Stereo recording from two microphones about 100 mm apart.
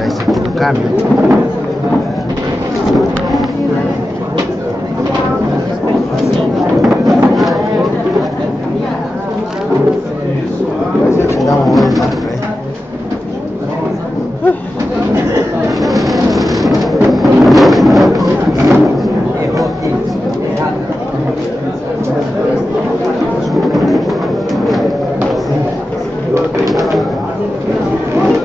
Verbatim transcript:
Esse aqui do caminho. Mas eu te dar um olho na frente.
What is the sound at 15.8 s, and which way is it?
Music, centre (ahead or behind).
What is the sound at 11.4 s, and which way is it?
Bird, centre (ahead or behind).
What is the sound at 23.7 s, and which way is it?
Bird, centre (ahead or behind).